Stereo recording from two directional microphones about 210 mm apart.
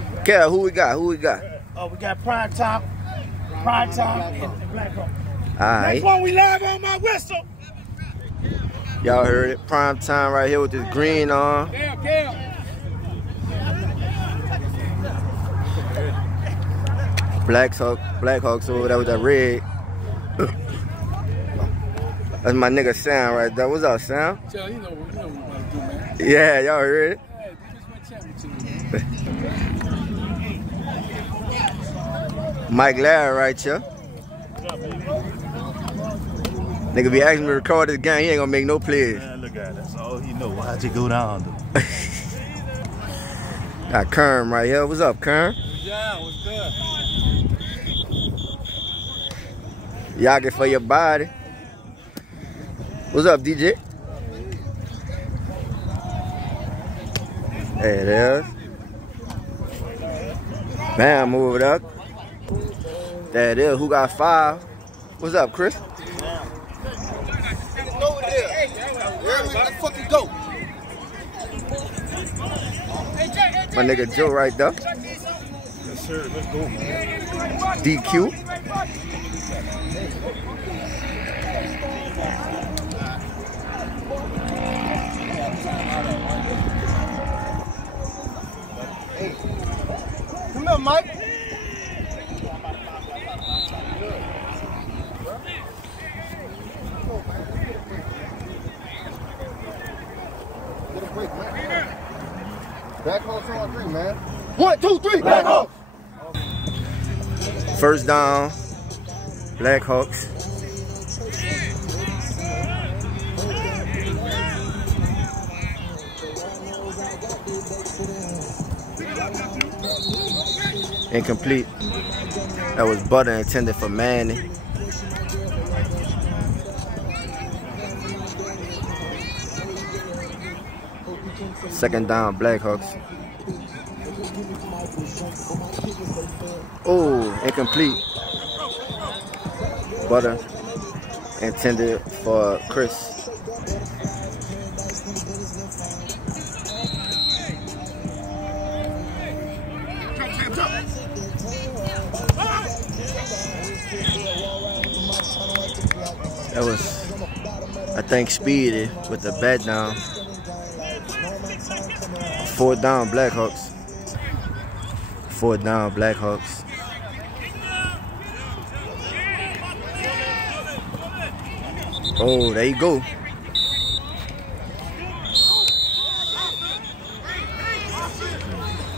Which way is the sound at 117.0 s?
55° left (ahead or behind).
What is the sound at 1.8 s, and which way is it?
Speech, 5° left (ahead or behind).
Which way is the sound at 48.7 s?
55° left (ahead or behind).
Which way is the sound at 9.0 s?
Centre (ahead or behind).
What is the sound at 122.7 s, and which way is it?
Speech, 5° right (ahead or behind).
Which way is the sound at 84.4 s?
30° right (ahead or behind).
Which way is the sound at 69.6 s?
Centre (ahead or behind).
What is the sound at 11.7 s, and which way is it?
Speech, 40° left (ahead or behind).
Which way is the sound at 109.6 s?
10° right (ahead or behind).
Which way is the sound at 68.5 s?
50° right (ahead or behind).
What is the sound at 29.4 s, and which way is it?
Clip-clop, 50° left (ahead or behind).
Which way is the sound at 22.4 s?
5° right (ahead or behind).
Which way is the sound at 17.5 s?
5° right (ahead or behind).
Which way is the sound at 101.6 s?
45° right (ahead or behind).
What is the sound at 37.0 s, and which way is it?
Speech, 5° right (ahead or behind).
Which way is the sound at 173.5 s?
55° right (ahead or behind).